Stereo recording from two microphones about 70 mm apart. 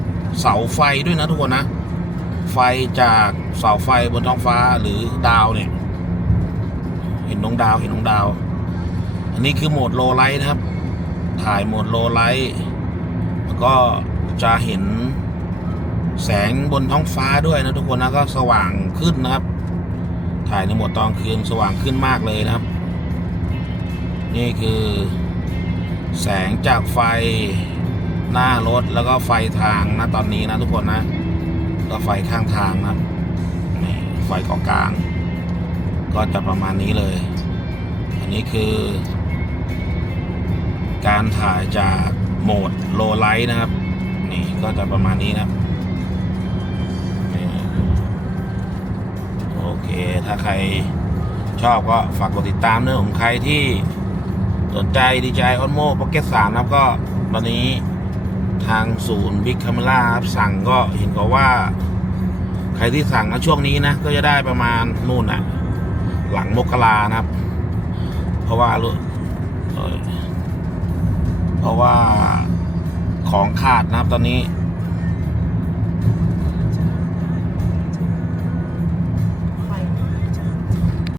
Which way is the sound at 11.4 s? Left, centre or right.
Centre.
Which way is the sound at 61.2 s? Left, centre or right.
Centre.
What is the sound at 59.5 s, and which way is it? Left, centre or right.
Speech, centre.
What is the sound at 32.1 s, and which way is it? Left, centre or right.
Speech, centre.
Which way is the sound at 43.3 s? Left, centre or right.
Centre.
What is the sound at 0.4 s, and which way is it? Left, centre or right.
Speech, centre.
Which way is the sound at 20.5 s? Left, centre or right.
Centre.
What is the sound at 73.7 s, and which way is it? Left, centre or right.
Speech, centre.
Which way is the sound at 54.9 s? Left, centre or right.
Centre.